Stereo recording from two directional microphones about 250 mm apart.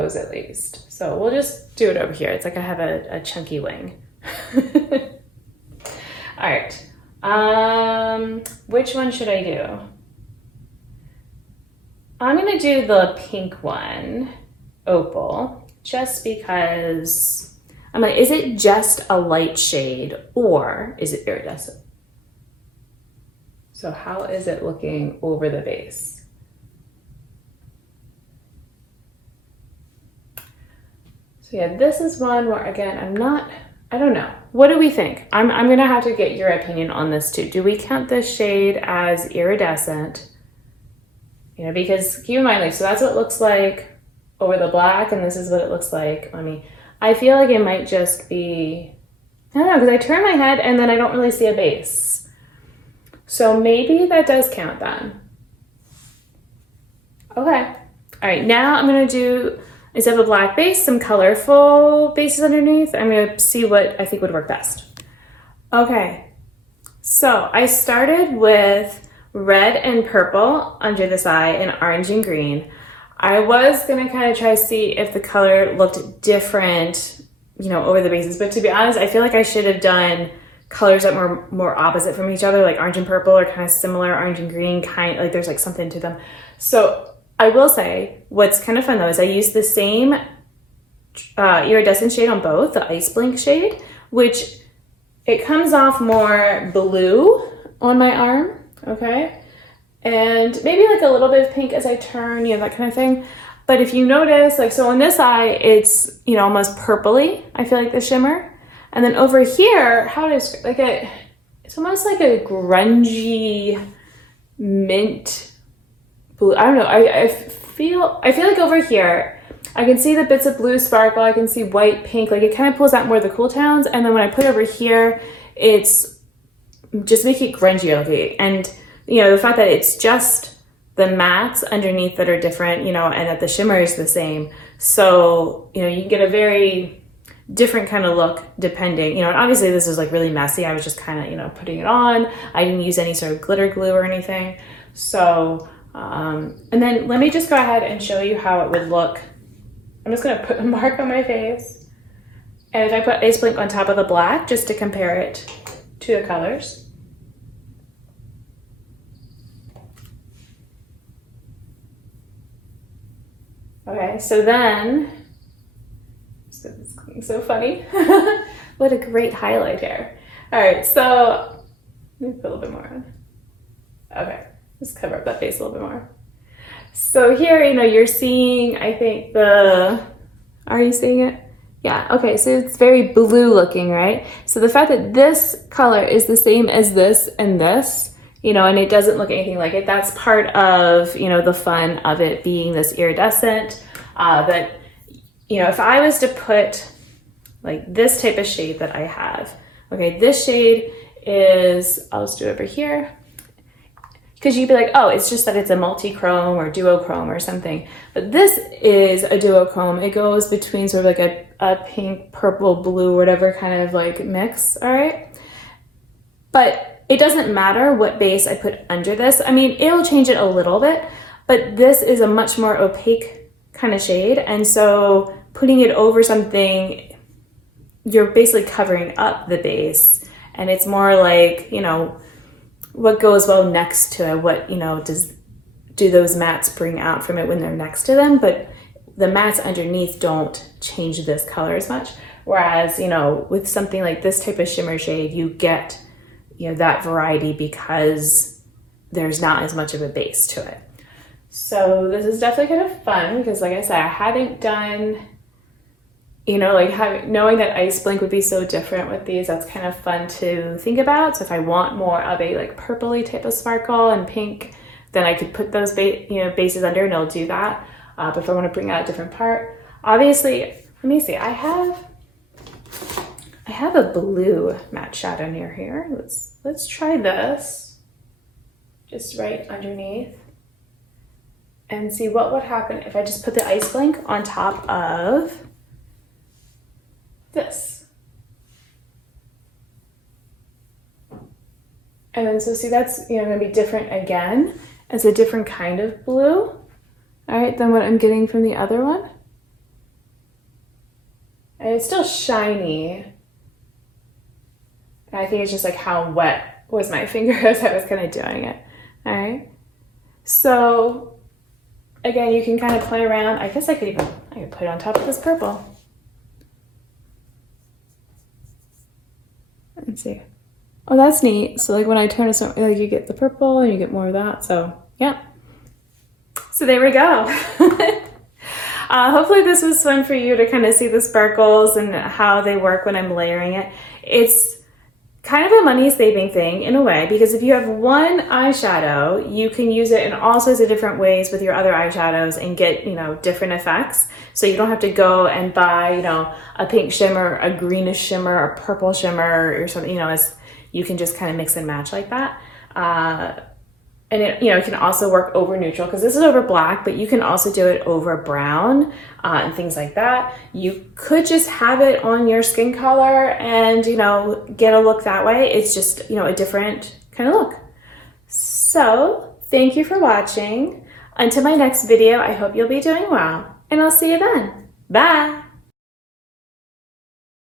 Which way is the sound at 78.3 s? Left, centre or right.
Centre.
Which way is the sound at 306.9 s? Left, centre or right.
Centre.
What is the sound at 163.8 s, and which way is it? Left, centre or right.
A woman's voice, centre.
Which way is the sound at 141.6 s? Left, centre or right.
Centre.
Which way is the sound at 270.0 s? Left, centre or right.
Centre.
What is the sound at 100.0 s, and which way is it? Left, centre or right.
A woman's voice, centre.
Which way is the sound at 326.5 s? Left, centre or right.
Centre.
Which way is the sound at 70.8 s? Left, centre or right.
Centre.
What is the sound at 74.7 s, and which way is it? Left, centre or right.
Speech, centre.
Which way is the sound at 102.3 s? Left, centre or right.
Centre.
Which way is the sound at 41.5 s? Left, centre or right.
Centre.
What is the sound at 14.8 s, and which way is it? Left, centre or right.
A woman's voice, centre.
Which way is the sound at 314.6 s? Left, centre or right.
Centre.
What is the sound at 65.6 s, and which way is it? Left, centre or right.
A woman's voice, centre.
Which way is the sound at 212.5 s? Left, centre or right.
Centre.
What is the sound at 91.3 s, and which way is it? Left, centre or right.
Speech, centre.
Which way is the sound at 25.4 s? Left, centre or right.
Centre.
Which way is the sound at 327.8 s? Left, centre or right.
Centre.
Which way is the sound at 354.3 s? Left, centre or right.
Centre.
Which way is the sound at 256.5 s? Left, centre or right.
Centre.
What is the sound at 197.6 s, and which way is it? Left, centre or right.
A woman's voice, centre.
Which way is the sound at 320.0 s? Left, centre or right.
Left.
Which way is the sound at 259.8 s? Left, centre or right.
Centre.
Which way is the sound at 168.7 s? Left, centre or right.
Centre.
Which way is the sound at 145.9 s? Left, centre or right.
Centre.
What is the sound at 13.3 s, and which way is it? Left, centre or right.
Speech, centre.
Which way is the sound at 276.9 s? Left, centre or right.
Centre.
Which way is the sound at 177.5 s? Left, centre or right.
Centre.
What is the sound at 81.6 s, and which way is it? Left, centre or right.
Speech, centre.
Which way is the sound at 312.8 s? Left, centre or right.
Centre.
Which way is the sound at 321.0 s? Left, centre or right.
Centre.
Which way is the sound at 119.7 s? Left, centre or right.
Centre.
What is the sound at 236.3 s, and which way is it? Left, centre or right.
Speech, centre.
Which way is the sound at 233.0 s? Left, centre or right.
Centre.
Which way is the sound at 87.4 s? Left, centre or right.
Centre.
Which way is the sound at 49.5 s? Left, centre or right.
Centre.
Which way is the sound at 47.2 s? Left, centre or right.
Centre.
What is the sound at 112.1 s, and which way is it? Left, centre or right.
A woman's voice, centre.